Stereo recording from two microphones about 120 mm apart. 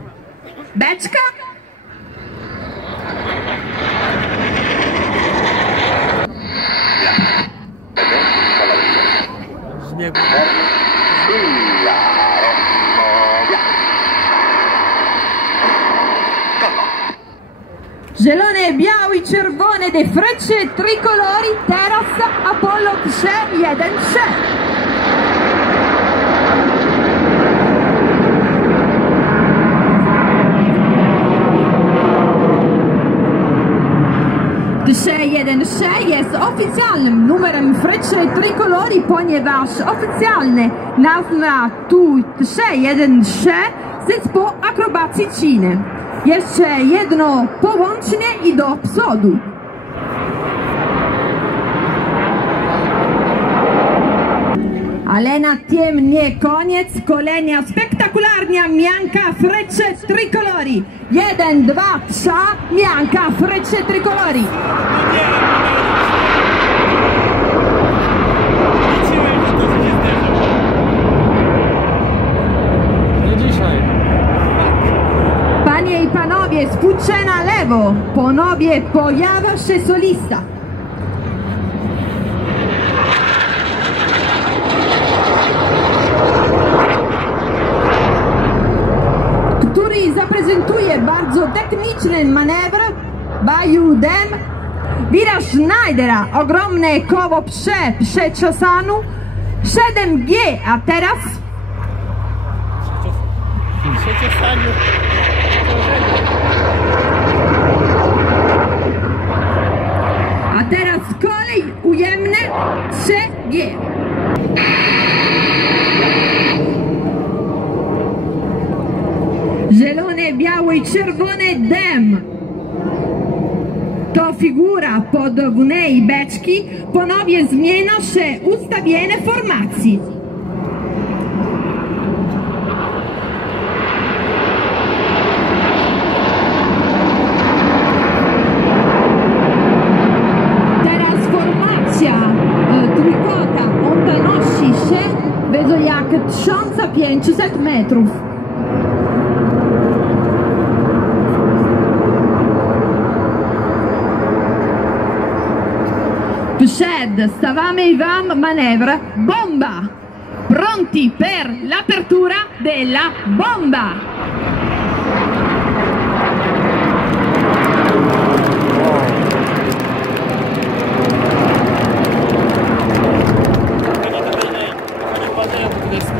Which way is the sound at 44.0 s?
15° right (ahead or behind).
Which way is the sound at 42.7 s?
5° right (ahead or behind).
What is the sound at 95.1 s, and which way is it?
A woman's voice, 15° right (ahead or behind).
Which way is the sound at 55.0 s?
40° right (ahead or behind).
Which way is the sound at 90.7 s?
40° right (ahead or behind).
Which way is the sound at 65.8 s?
Centre (ahead or behind).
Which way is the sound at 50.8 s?
30° right (ahead or behind).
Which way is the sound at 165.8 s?
15° left (ahead or behind).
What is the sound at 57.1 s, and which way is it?
A woman's voice, 65° right (ahead or behind).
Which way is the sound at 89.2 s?
25° right (ahead or behind).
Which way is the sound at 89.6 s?
45° right (ahead or behind).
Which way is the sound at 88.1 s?
10° left (ahead or behind).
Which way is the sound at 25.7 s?
30° right (ahead or behind).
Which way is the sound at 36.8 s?
35° right (ahead or behind).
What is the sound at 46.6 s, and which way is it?
A woman's voice, 20° right (ahead or behind).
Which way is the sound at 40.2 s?
10° right (ahead or behind).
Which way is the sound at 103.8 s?
75° right (ahead or behind).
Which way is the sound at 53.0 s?
30° right (ahead or behind).